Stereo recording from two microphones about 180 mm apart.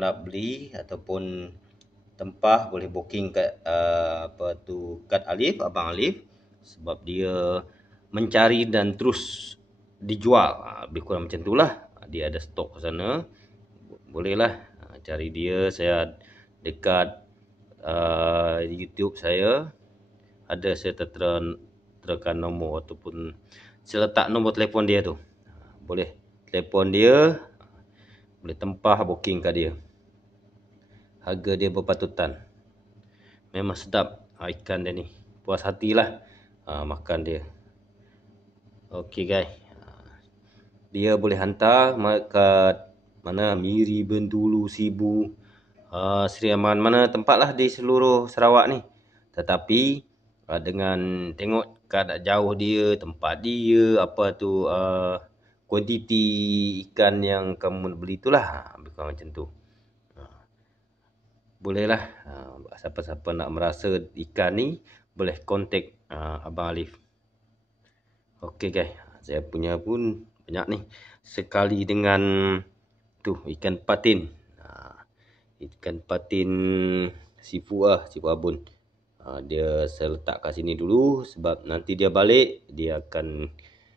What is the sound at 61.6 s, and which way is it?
Speech, 5° right (ahead or behind).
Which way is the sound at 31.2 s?
20° right (ahead or behind).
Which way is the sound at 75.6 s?
5° right (ahead or behind).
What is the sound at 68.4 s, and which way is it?
Speech, 5° right (ahead or behind).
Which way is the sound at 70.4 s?
Centre (ahead or behind).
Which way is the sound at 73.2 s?
10° right (ahead or behind).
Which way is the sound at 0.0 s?
Centre (ahead or behind).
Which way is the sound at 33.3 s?
Centre (ahead or behind).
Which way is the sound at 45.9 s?
Centre (ahead or behind).